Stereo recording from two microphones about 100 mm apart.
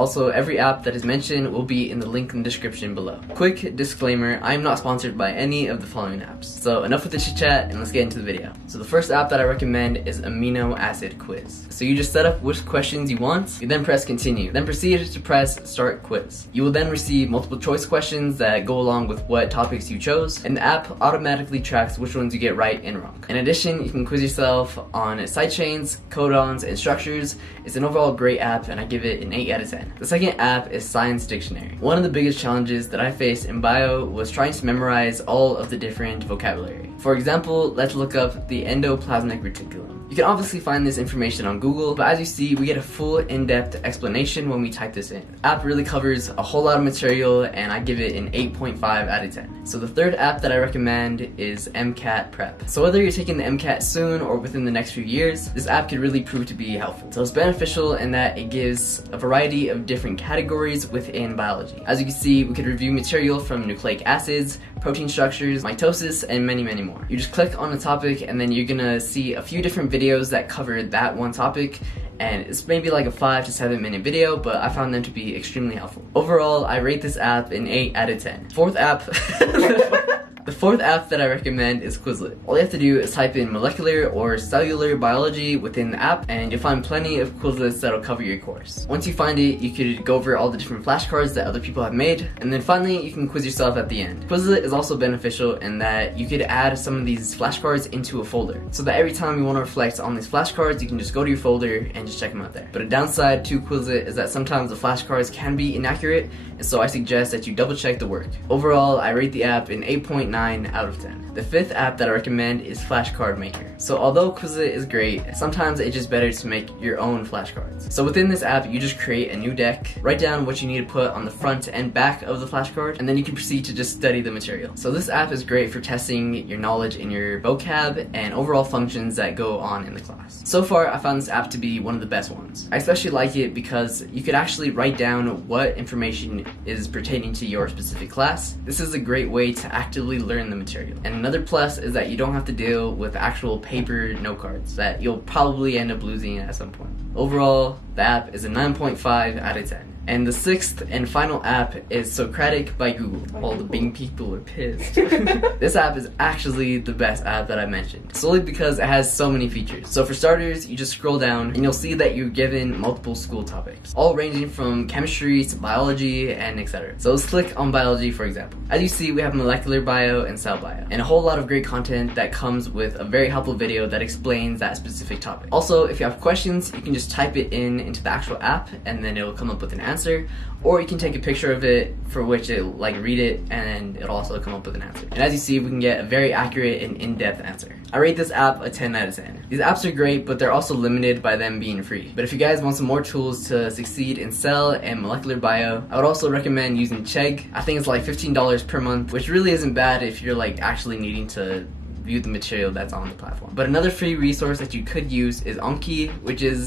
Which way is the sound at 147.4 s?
10° right (ahead or behind).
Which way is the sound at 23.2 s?
5° right (ahead or behind).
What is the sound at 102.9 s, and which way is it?
Speech, 5° right (ahead or behind).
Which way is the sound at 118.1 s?
10° right (ahead or behind).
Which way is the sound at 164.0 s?
Centre (ahead or behind).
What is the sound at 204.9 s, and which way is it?
Speech, centre (ahead or behind).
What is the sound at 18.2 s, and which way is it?
Speech, 5° left (ahead or behind).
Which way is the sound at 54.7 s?
Centre (ahead or behind).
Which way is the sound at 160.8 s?
5° right (ahead or behind).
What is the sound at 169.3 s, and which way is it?
Speech, 10° right (ahead or behind).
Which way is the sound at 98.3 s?
25° right (ahead or behind).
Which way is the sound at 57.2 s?
5° right (ahead or behind).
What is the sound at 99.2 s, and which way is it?
Speech, 5° right (ahead or behind).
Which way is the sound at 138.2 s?
5° right (ahead or behind).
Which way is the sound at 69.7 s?
5° right (ahead or behind).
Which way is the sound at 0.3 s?
Centre (ahead or behind).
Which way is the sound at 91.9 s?
Centre (ahead or behind).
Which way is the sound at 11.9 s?
Centre (ahead or behind).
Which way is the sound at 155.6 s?
5° right (ahead or behind).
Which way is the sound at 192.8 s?
15° right (ahead or behind).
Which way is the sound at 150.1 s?
5° right (ahead or behind).